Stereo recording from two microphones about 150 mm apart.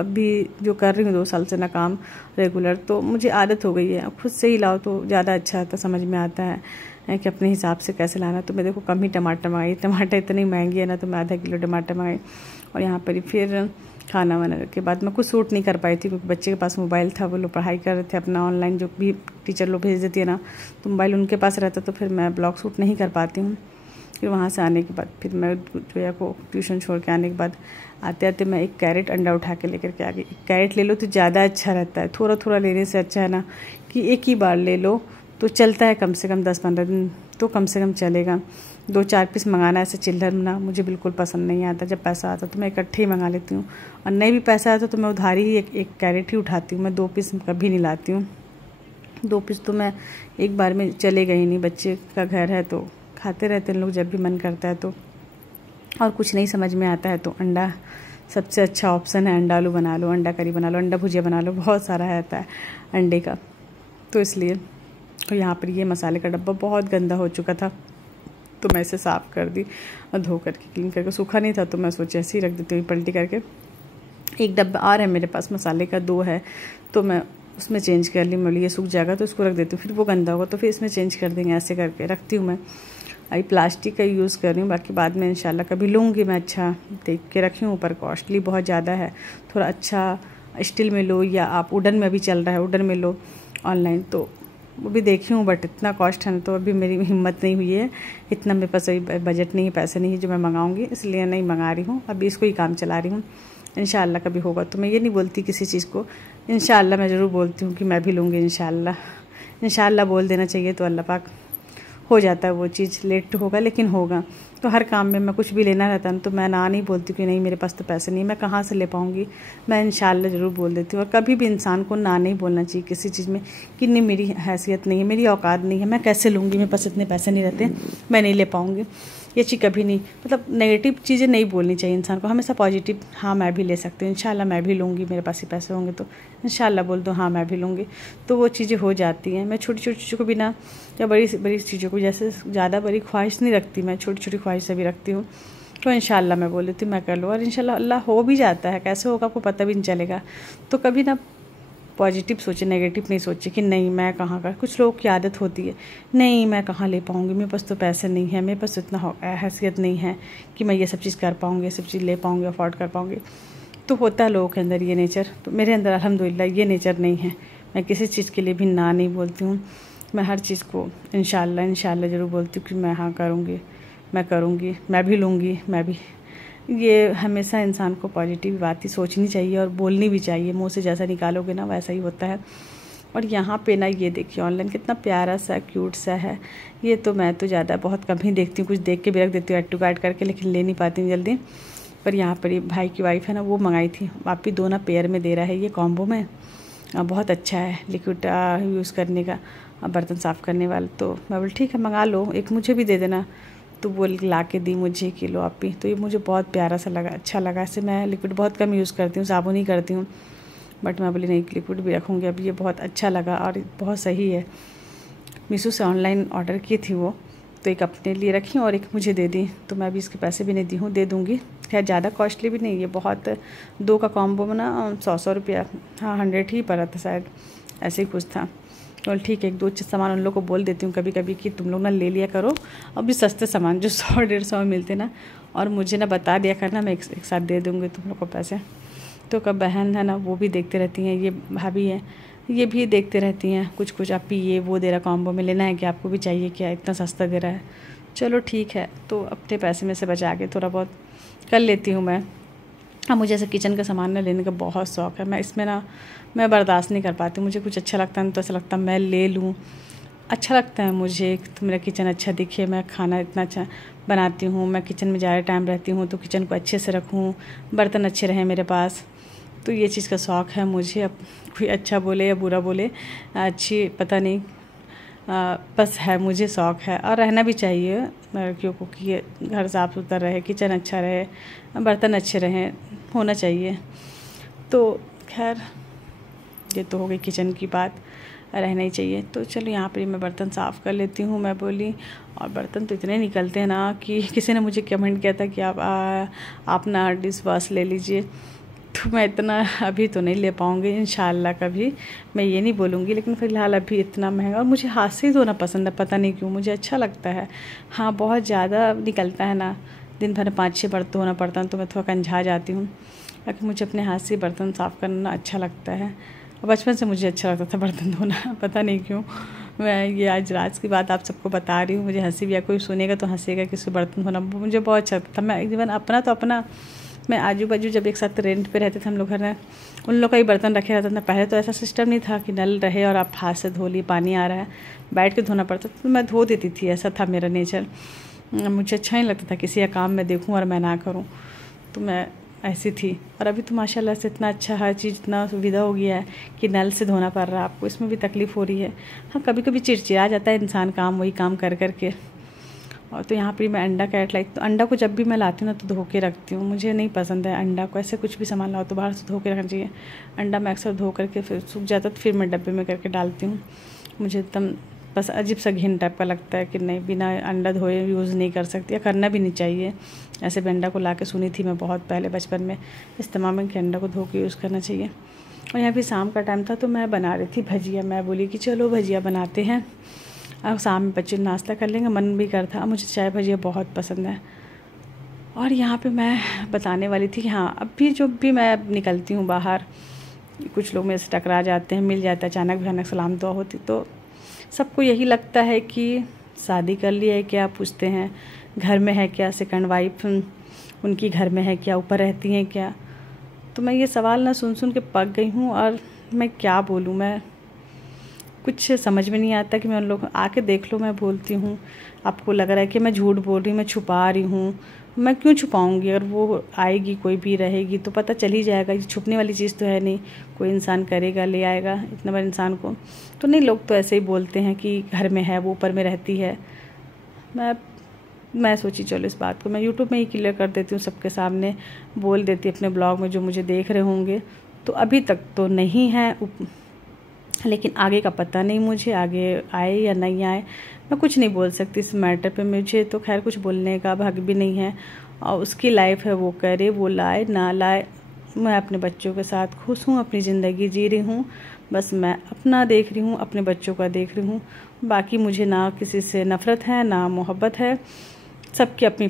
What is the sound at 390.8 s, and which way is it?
Speech, 10° left (ahead or behind).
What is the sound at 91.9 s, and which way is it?
Speech, 15° left (ahead or behind).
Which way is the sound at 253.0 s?
5° left (ahead or behind).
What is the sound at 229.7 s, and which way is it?
Speech, 5° left (ahead or behind).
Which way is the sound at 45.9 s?
15° left (ahead or behind).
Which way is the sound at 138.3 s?
5° left (ahead or behind).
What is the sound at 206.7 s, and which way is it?
A woman's voice, centre (ahead or behind).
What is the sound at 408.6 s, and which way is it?
Speech, 10° left (ahead or behind).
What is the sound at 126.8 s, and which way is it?
A woman's voice, 40° right (ahead or behind).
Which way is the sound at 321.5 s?
10° left (ahead or behind).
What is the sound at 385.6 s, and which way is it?
Speech, 5° left (ahead or behind).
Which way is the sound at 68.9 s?
15° left (ahead or behind).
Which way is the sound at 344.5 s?
10° left (ahead or behind).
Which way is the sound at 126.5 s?
20° right (ahead or behind).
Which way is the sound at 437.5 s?
10° left (ahead or behind).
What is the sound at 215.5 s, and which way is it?
A woman's voice, centre (ahead or behind).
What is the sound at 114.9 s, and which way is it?
Speech, 15° left (ahead or behind).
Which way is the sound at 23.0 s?
15° left (ahead or behind).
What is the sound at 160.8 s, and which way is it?
A woman's voice, 10° left (ahead or behind).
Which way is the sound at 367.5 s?
5° left (ahead or behind).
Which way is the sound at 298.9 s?
5° left (ahead or behind).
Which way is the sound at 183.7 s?
5° left (ahead or behind).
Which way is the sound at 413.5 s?
10° left (ahead or behind).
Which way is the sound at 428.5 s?
10° left (ahead or behind).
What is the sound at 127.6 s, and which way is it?
A woman's voice, 5° right (ahead or behind).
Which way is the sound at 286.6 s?
Centre (ahead or behind).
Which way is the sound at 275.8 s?
10° left (ahead or behind).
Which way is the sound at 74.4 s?
15° left (ahead or behind).